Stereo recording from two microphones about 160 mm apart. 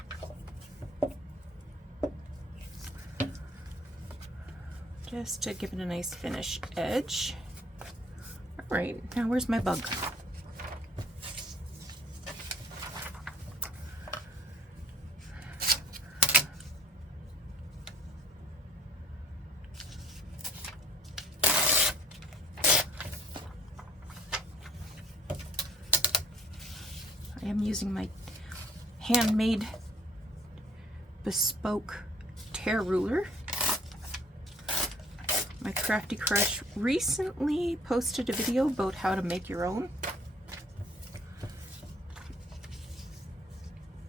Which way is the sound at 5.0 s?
5° right (ahead or behind).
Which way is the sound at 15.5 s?
70° right (ahead or behind).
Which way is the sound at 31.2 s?
5° right (ahead or behind).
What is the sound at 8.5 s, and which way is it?
Speech, 10° right (ahead or behind).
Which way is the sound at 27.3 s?
Centre (ahead or behind).